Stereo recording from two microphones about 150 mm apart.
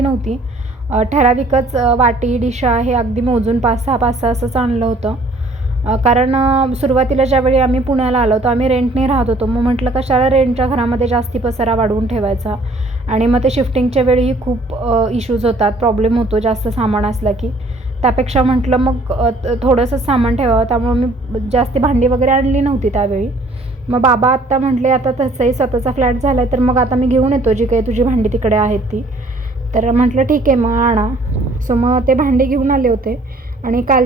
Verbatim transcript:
नव्हती, ठराविकच वाटी डिशा हे अगदी मोजून पाच सहा पाच सहा असंच आणलं होतं. कारण सुरुवातीला ज्यावेळी आम्ही पुण्याला आलो होतो आम्ही रेंटने राहत होतो, मग म्हटलं कशाला रेंटच्या घरामध्ये जास्ती पसारा वाढवून ठेवायचा. आणि मग ते शिफ्टिंगच्या वेळीही खूप इश्यूज होतात, प्रॉब्लेम होतो जास्त सामान असलं की. त्यापेक्षा म्हटलं मग थोडंसंच सामान ठेवावं, त्यामुळे मी जास्ती भांडी वगैरे आणली नव्हती त्यावेळी. मग बाबा आत्ता म्हटले आता तसंही स्वतःचा फ्लॅट झाला आहे तर मग आता मी घेऊन येतो जी काही तुझी भांडी तिकडे आहेत ती. तर म्हटलं ठीक आहे मग आणा. सो मग ते भांडी घेऊन आले होते. आणि काल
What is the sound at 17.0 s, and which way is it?
A woman's voice, 45° right (ahead or behind).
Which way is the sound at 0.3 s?
50° right (ahead or behind).